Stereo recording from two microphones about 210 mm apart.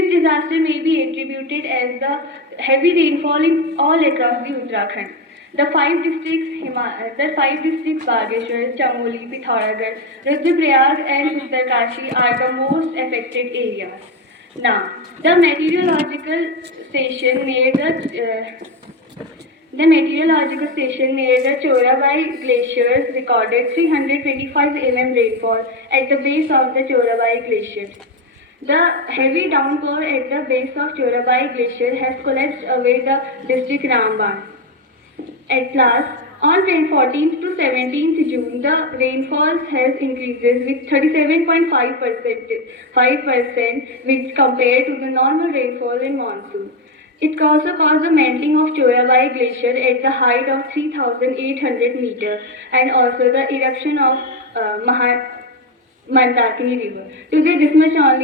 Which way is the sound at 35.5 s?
60° right (ahead or behind).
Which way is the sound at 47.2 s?
60° right (ahead or behind).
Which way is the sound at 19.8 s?
60° right (ahead or behind).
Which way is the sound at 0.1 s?
60° right (ahead or behind).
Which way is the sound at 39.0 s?
60° right (ahead or behind).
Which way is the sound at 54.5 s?
50° right (ahead or behind).